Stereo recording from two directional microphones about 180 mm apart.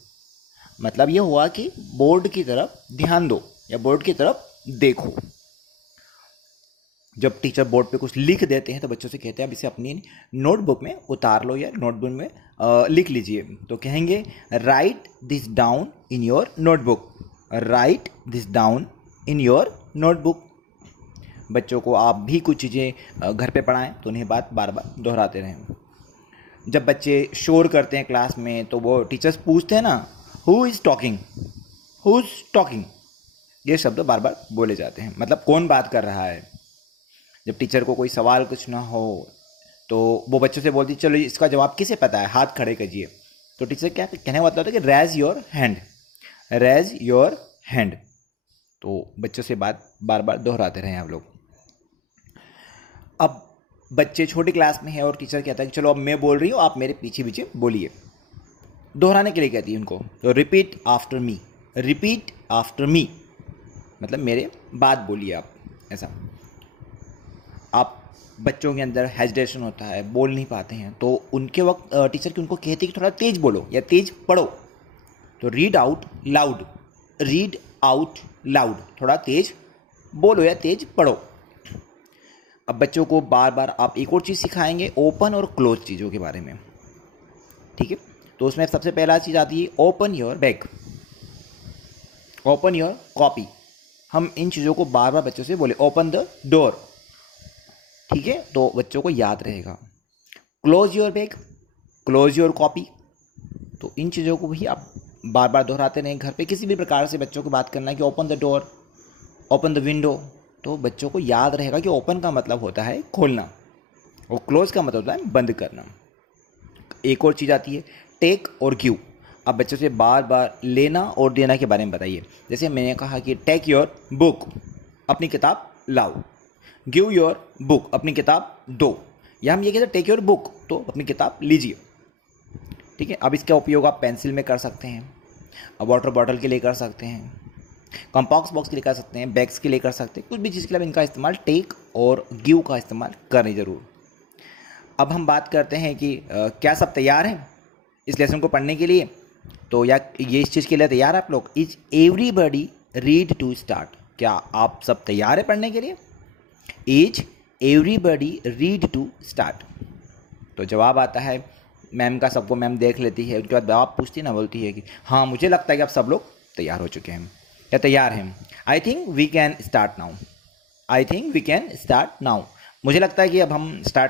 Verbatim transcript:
मतलब ये हुआ कि बोर्ड की तरफ ध्यान दो या बोर्ड की तरफ देखो। जब टीचर बोर्ड पे कुछ लिख देते हैं तो बच्चों से कहते हैं अब इसे अपनी नोटबुक में उतार लो या नोटबुक में आ, लिख लीजिए। तो कहेंगे right this down in your notebook, right this down in your notebook. बच्चों को आप भी कुछ चीज़ें घर पे पढ़ाएं तो उन्हें बात बार बार दोहराते रहें। जब बच्चे शोर करते हैं क्लास में तो वो टीचर्स पूछते हैं ना who is talking, who is talking, ये शब्द बार बार बोले जाते हैं, मतलब कौन बात कर रहा है। जब टीचर को कोई सवाल कुछ ना हो तो वो बच्चों से बोलती चलो इसका जवाब किसे पता है, हाथ खड़े कीजिए। तो टीचर क्या कहने का मतलब होता है कि raise your hand, raise your hand. तो बच्चों से बात बार बार दोहराते रहें आप लोग। अब बच्चे छोटी क्लास में है और टीचर कहता है कि चलो अब मैं बोल रही हूँ आप मेरे पीछे पीछे बोलिए, दोहराने के लिए कहती है उनको। तो repeat after me, repeat after me मतलब मेरे बाद बोलिए आप। ऐसा आप बच्चों के अंदर हेजिटेशन होता है, बोल नहीं पाते हैं, तो उनके वक्त टीचर की उनको कहती है कि थोड़ा तेज बोलो या तेज पढ़ो। तो read out loud, read out loud, थोड़ा तेज बोलो या तेज पढ़ो। अब बच्चों को बार बार आप एक और चीज़ सिखाएंगे ओपन और क्लोज चीज़ों के बारे में, ठीक है। तो उसमें सबसे पहला चीज़ आती है open your bag, open your copy. हम इन चीज़ों को बार बार बच्चों से बोले, ओपन द डोर, ठीक है, तो बच्चों को याद रहेगा। Close your bag, close your copy. तो इन चीज़ों को भी आप बार बार दोहराते रहें घर पे। किसी भी प्रकार से बच्चों को बात करना है कि open the door, open the window, तो बच्चों को याद रहेगा कि ओपन का मतलब होता है खोलना और क्लोज का मतलब होता है बंद करना। एक और चीज़ आती है टेक और गिव। अब बच्चों से बार बार लेना और देना के बारे में बताइए। जैसे मैंने कहा कि टेक योर बुक, अपनी किताब लाओ। गिव योर बुक, अपनी किताब दो। या हम ये कहते हैं टेक योर बुक, तो अपनी किताब लीजिए, ठीक है। अब इसका उपयोग आप पेंसिल में कर सकते हैं, अब वाटर बॉटल के लिए कर सकते हैं, कंपास बॉक्स के लिए कर सकते हैं, बैग्स के लिए कर सकते हैं, कुछ भी चीज़ के लिए इनका इस्तेमाल टेक और गिव का इस्तेमाल करें ज़रूर। अब हम बात करते हैं कि आ, क्या सब तैयार हैं इस लेसन को पढ़ने के लिए? तो या ये इस चीज़ के लिए तैयार आप लोग? Is everybody read to start? क्या आप सब तैयार हैं पढ़ने के लिए? Is everybody read to start? तो जवाब आता है मैम का, सबको मैम देख लेती है, उसके बाद जवाब पूछती ना, बोलती है कि हाँ मुझे लगता है कि आप सब लोग तैयार हो चुके हैं या तैयार हैं। I think we can start now, I think we can start now. मुझे लगता है कि अब हम स्टार्ट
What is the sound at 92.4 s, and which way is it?
Speech, 50° left (ahead or behind).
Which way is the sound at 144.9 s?
55° left (ahead or behind).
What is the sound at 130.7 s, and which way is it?
Speech, 50° left (ahead or behind).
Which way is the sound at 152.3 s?
55° left (ahead or behind).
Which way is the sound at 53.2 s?
50° left (ahead or behind).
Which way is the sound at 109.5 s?
45° left (ahead or behind).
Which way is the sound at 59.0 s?
50° left (ahead or behind).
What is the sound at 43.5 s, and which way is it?
Speech, 45° left (ahead or behind).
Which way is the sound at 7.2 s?
45° left (ahead or behind).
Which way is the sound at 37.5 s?
50° left (ahead or behind).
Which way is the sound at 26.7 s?
50° left (ahead or behind).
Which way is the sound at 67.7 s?
50° left (ahead or behind).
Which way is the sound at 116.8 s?
55° left (ahead or behind).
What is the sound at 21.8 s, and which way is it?
A man's voice, 50° left (ahead or behind).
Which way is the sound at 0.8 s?
50° left (ahead or behind).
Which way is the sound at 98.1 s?
50° left (ahead or behind).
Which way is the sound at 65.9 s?
55° left (ahead or behind).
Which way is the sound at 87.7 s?
50° left (ahead or behind).